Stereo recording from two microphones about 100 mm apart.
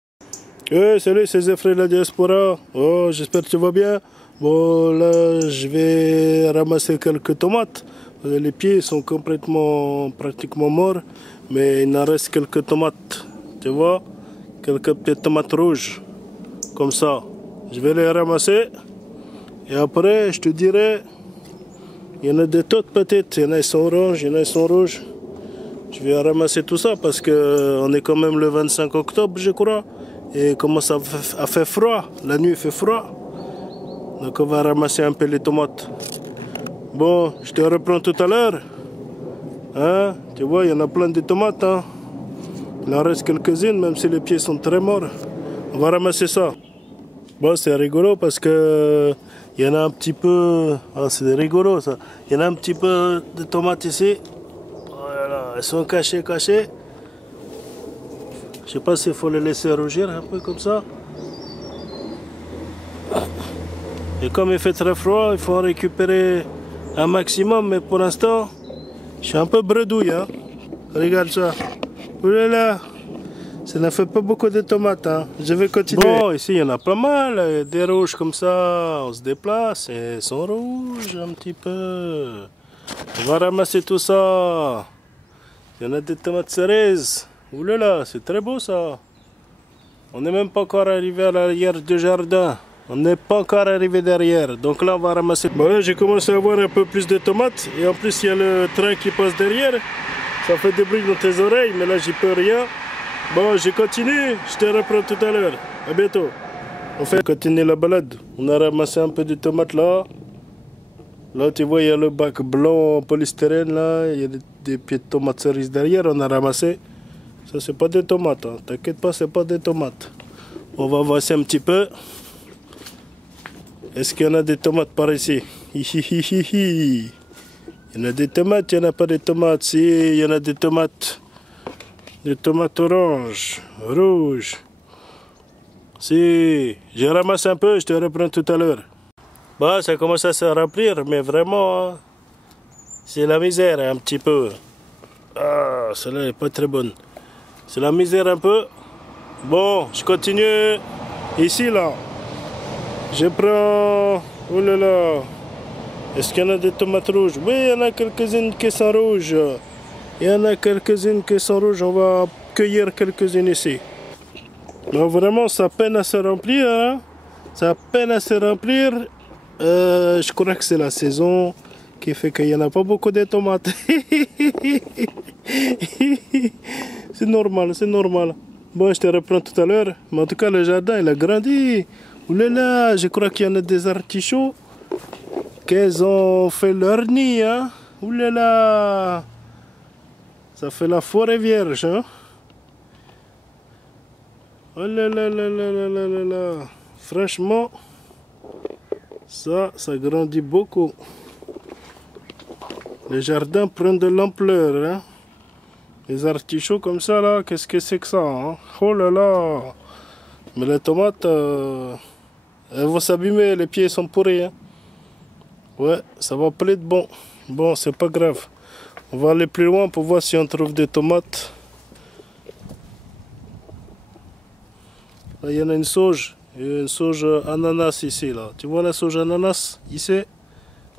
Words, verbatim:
Hey, salut, c'est Zephyr la diaspora. Oh, j'espère que tu vas bien. Bon, là, je vais ramasser quelques tomates. Les pieds sont complètement, pratiquement morts, mais il en reste quelques tomates. Tu vois, quelques petites tomates rouges, comme ça. Je vais les ramasser. Et après, je te dirai, il y en a des toutes petites. Il y en a qui sont oranges, il y en a qui sont rouges. Je vais ramasser tout ça parce qu'on est quand même le vingt-cinq octobre, je crois. Et commence à faire froid, la nuit fait froid. Donc on va ramasser un peu les tomates. Bon, je te reprends tout à l'heure. Hein? Tu vois, il y en a plein de tomates. Hein? Il en reste quelques-unes, même si les pieds sont très morts. On va ramasser ça. Bon, c'est rigolo parce que il y en a un petit peu... Ah, c'est rigolo ça. Il y en a un petit peu de tomates ici. Voilà, elles sont cachées, cachées. Je sais pas s'il faut les laisser rougir un peu comme ça. Et comme il fait très froid, il faut en récupérer un maximum. Mais pour l'instant, je suis un peu bredouille. Hein. Regarde ça. Oulala, ça ne fait pas beaucoup de tomates. Hein. Je vais continuer. Bon, ici il y en a pas mal. Des rouges comme ça. On se déplace et elles sont rouges un petit peu. On va ramasser tout ça. Il y en a des tomates cerises. Oulala, c'est très beau ça. On n'est même pas encore arrivé à l'arrière du jardin. On n'est pas encore arrivé derrière. Donc là, on va ramasser. Bon, là, j'ai commencé à avoir un peu plus de tomates. Et en plus, il y a le train qui passe derrière. Ça fait des bruits dans tes oreilles, mais là, j'y peux rien. Bon, je continue. Je te reprends tout à l'heure. À bientôt. On fait continuer la balade. On a ramassé un peu de tomates là. Là, tu vois, il y a le bac blanc en polystyrène là. Il y a des, des pieds de tomates cerises derrière. On a ramassé. Ça, c'est pas des tomates, hein. T'inquiète pas, c'est pas des tomates. On va voir un petit peu. Est-ce qu'il y en a des tomates par ici? Il y en a des tomates, il n'y en a pas des tomates. Si, il y en a des tomates. Des tomates oranges, rouges. Si, je ramasse un peu, je te reprends tout à l'heure. Bah, ça commence à se remplir, mais vraiment, hein, c'est la misère un petit peu. Ah, celle-là n'est pas très bonne. C'est la misère un peu. Bon, je continue ici, là. Je prends... Oh là là. Est-ce qu'il y en a des tomates rouges? Oui, il y en a quelques-unes qui sont rouges. Il y en a quelques-unes qui sont rouges. On va cueillir quelques-unes ici. Donc vraiment, ça peine à se remplir. Hein? Ça peine à se remplir. Euh, je crois que c'est la saison qui fait qu'il n'y en a pas beaucoup de tomates. C'est normal, c'est normal. Bon, je te reprends tout à l'heure. Mais en tout cas, le jardin, il a grandi. Oulala, je crois qu'il y en a des artichauts qu'ils ont fait leur nid. Hein? Oulala, ça fait la forêt vierge. Hein? Oh là là là là là là là là. Franchement, ça, ça grandit beaucoup. Les jardins prennent de l'ampleur. Hein? Les artichauts comme ça, là, qu'est-ce que c'est que ça? Hein? Oh là là. Mais les tomates, euh, elles vont s'abîmer, les pieds sont pourris. Hein? Ouais, ça va pas être bon. Bon, c'est pas grave. On va aller plus loin pour voir si on trouve des tomates. Là, il y en a une sauge. Il y a une sauge ananas ici, là. Tu vois la sauge ananas ici?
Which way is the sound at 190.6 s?
5° left (ahead or behind).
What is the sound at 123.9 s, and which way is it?
Speech, 5° left (ahead or behind).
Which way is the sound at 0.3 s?
Centre (ahead or behind).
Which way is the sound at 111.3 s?
5° left (ahead or behind).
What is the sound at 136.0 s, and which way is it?
Speech, centre (ahead or behind).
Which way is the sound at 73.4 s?
5° left (ahead or behind).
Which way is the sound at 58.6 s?
5° left (ahead or behind).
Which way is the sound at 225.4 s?
5° left (ahead or behind).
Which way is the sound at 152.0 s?
15° left (ahead or behind).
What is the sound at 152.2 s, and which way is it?
Vehicle, 10° left (ahead or behind).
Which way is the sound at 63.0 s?
5° left (ahead or behind).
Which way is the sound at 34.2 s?
5° left (ahead or behind).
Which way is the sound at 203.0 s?
10° left (ahead or behind).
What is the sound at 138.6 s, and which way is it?
Speech, 5° left (ahead or behind).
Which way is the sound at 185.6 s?
Centre (ahead or behind).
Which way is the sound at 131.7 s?
20° left (ahead or behind).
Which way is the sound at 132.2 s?
5° left (ahead or behind).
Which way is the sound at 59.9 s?
5° left (ahead or behind).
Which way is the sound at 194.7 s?
5° left (ahead or behind).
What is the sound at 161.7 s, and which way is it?
Speech, 5° left (ahead or behind).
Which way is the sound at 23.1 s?
5° left (ahead or behind).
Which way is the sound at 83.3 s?
5° left (ahead or behind).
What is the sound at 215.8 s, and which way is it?
Speech, 5° left (ahead or behind).